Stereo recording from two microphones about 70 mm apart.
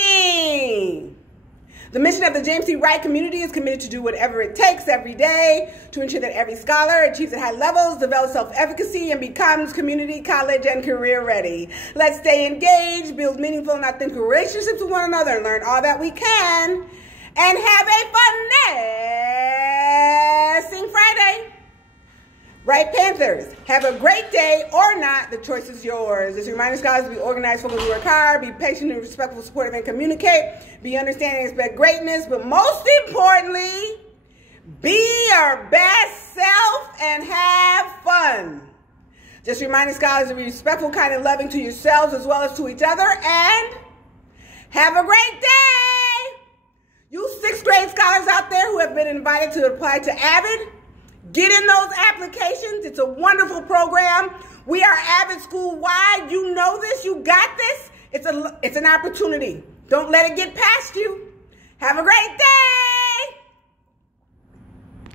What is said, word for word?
The mission of the James C. Wright community is committed to do whatever it takes every day to ensure that every scholar achieves at high levels, develops self-efficacy, and becomes community, college, and career ready. Let's stay engaged, build meaningful and authentic relationships with one another, and learn all that we can, and have a finessing Friday. Wright Panthers, have a great day or not. The choice is yours. As a reminder, scholars, be organized, focused, work hard, be patient and respectful, supportive, and communicate. Be understanding, expect greatness, but most importantly, be your best self and have fun. Just reminding scholars to be respectful, kind, and loving to yourselves as well as to each other, and have a great day. You sixth grade scholars out there who have been invited to apply to AVID, get in those applications. It's a wonderful program. We are AVID school-wide. You know this. You got this. It's a, it's an opportunity. Don't let it get past you. Have a great day.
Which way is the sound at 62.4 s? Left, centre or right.
Left.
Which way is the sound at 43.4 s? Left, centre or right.
Left.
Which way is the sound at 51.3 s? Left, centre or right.
Left.